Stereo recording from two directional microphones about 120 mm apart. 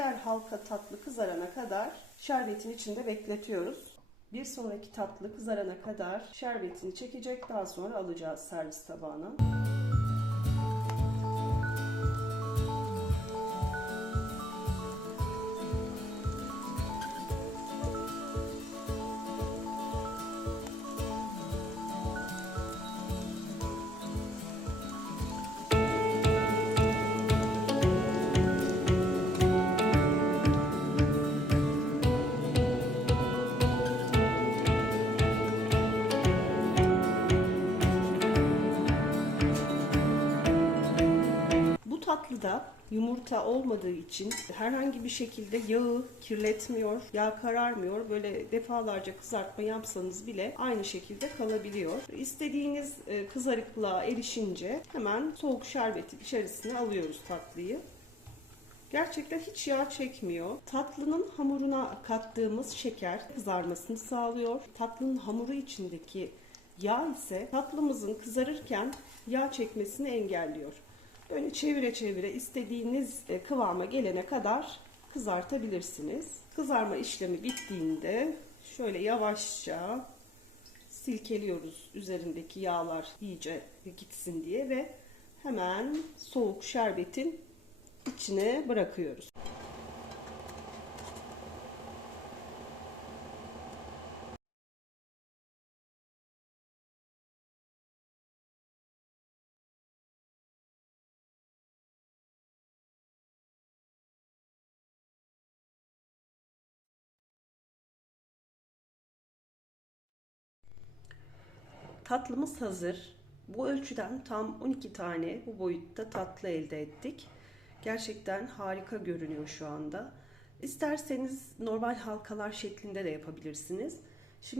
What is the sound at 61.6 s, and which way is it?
A woman's voice, 65° left (ahead or behind).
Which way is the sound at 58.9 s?
90° left.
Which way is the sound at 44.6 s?
90° left.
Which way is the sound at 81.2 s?
65° left (ahead or behind).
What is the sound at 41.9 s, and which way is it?
A woman's voice, 65° left (ahead or behind).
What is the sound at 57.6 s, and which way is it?
Speech, 90° left.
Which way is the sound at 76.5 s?
90° left.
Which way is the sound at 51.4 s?
80° left.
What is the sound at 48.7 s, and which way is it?
Speech, 85° left.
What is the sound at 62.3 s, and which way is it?
A woman's voice, 65° left (ahead or behind).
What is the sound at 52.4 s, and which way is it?
A woman's voice, 75° left (ahead or behind).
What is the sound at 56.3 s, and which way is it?
Speech, 75° left (ahead or behind).